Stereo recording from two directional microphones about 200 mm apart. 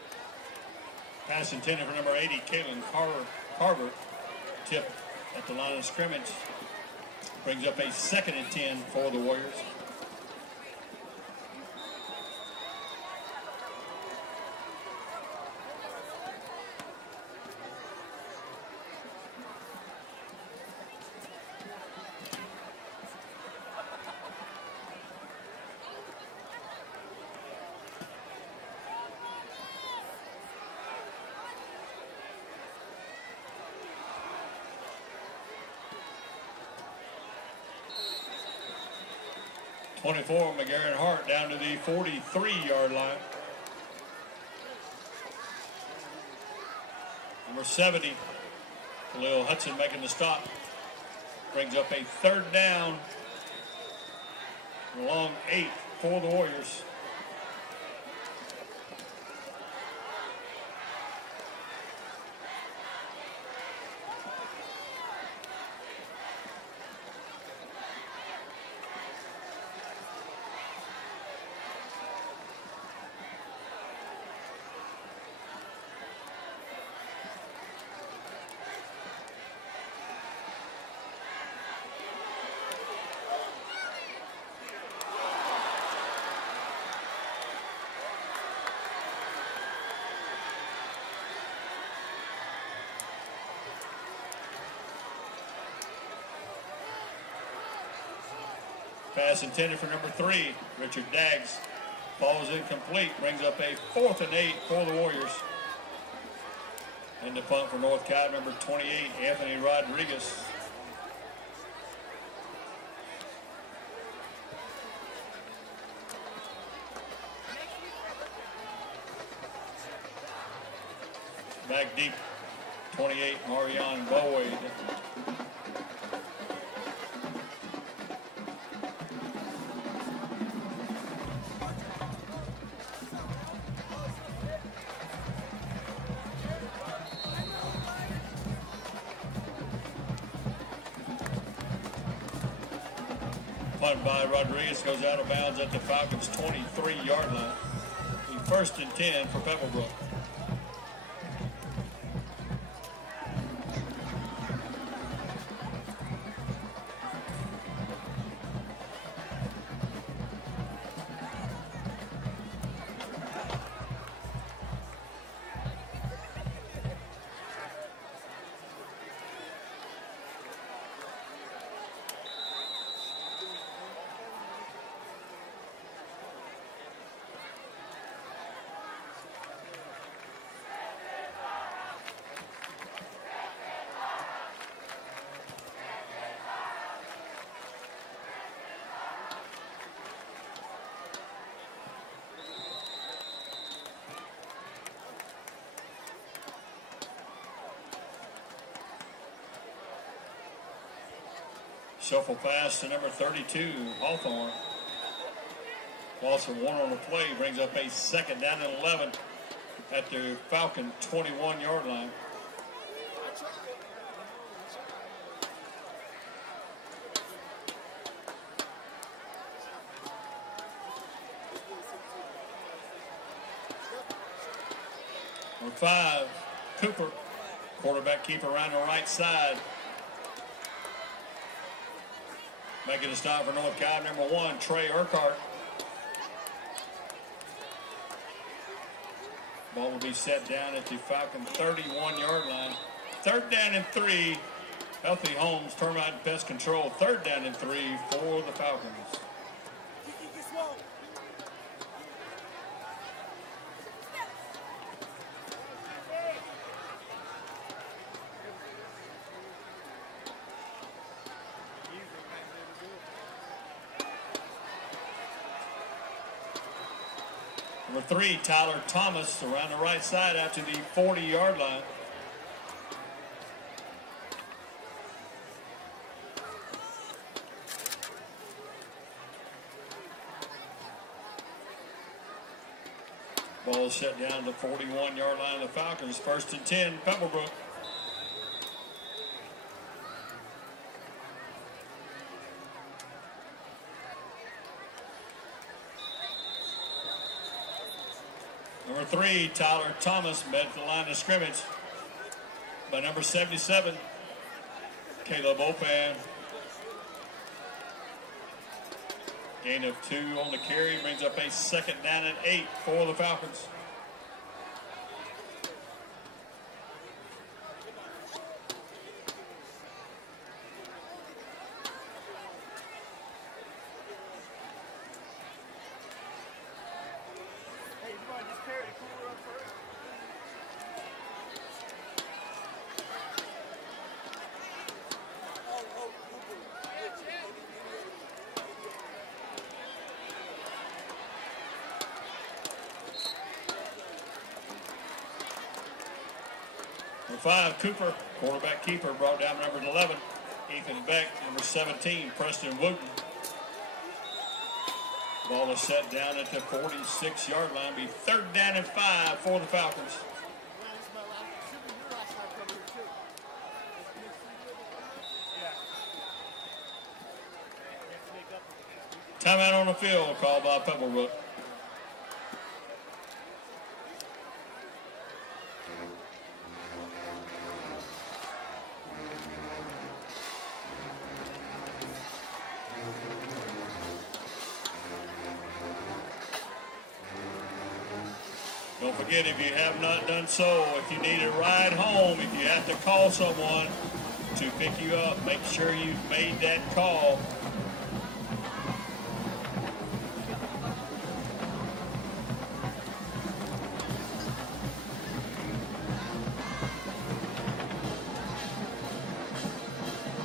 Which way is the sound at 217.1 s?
25° right (ahead or behind).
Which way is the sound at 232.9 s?
35° left (ahead or behind).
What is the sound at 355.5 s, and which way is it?
A man's voice, 35° left (ahead or behind).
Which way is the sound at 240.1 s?
35° left (ahead or behind).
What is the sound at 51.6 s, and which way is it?
A man's voice, 35° left (ahead or behind).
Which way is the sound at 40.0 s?
35° left (ahead or behind).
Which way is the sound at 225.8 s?
35° left (ahead or behind).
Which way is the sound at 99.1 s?
35° left (ahead or behind).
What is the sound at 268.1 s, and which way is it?
Speech, 35° left (ahead or behind).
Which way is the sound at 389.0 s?
35° left (ahead or behind).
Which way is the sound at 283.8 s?
35° left (ahead or behind).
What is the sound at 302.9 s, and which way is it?
Speech, 35° left (ahead or behind).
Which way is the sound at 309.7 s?
35° left (ahead or behind).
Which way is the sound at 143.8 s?
35° left (ahead or behind).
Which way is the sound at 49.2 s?
35° left (ahead or behind).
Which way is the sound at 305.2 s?
35° left (ahead or behind).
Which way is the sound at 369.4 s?
35° left (ahead or behind).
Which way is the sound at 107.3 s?
35° left (ahead or behind).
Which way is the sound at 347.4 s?
35° left (ahead or behind).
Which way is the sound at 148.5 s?
35° left (ahead or behind).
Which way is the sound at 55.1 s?
35° left (ahead or behind).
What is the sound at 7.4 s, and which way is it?
Speech, 35° left (ahead or behind).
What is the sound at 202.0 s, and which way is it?
Speech, 35° left (ahead or behind).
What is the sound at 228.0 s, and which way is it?
Speech, 35° left (ahead or behind).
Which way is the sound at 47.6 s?
35° left (ahead or behind).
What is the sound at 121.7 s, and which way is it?
Speech, 35° left (ahead or behind).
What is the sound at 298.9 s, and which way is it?
Speech, 35° left (ahead or behind).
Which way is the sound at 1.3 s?
35° left (ahead or behind).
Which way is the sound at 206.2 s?
35° left (ahead or behind).